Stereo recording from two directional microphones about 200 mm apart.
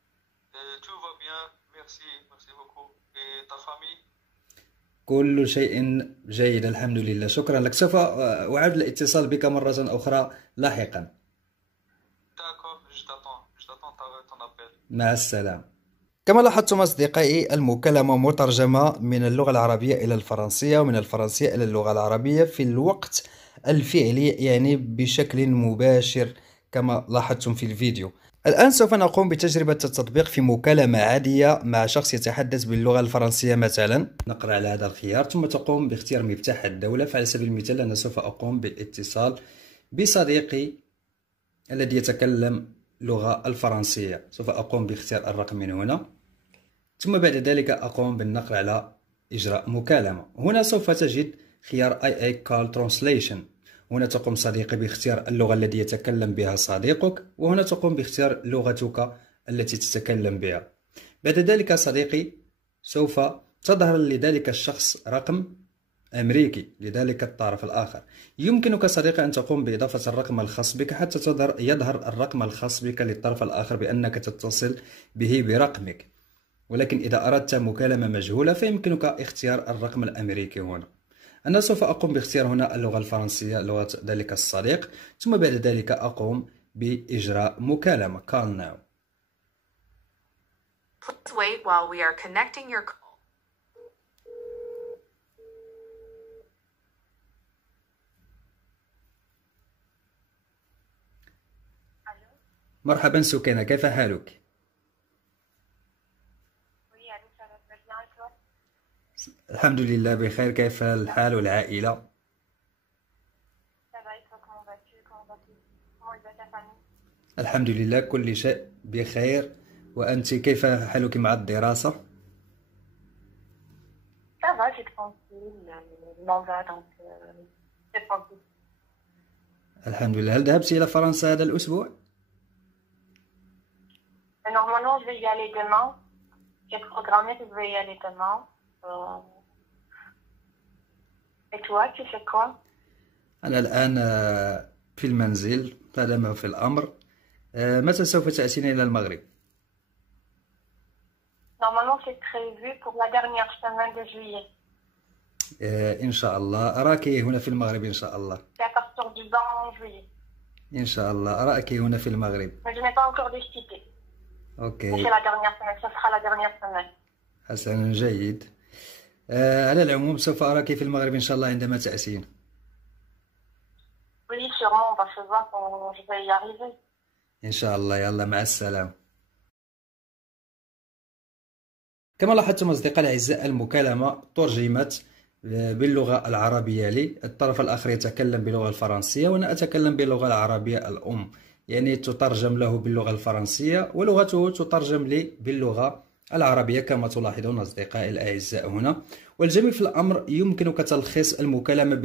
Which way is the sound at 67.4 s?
40° right (ahead or behind).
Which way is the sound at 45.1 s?
40° right (ahead or behind).